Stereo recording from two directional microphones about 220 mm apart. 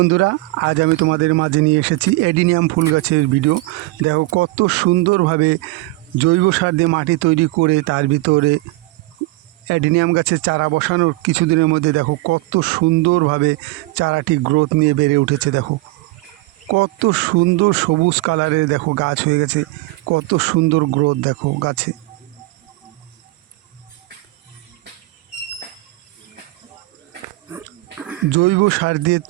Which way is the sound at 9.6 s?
75° right (ahead or behind).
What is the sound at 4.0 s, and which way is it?
Speech, 85° right.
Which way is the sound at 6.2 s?
65° right (ahead or behind).